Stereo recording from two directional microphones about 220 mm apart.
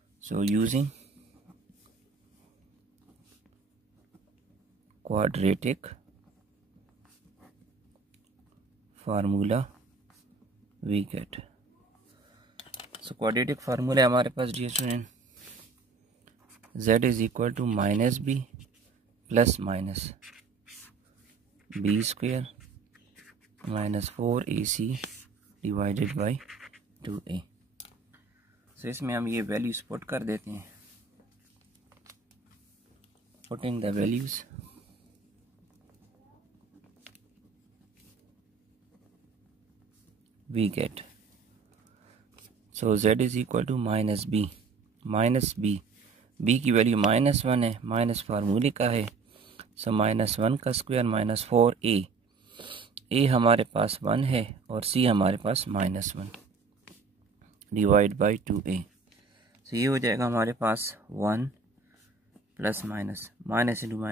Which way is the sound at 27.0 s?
20° right (ahead or behind).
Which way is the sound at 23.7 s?
30° right (ahead or behind).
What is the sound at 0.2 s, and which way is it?
Speech, 35° right (ahead or behind).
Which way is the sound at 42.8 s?
35° right (ahead or behind).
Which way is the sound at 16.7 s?
35° right (ahead or behind).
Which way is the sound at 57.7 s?
35° right (ahead or behind).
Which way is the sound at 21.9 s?
30° right (ahead or behind).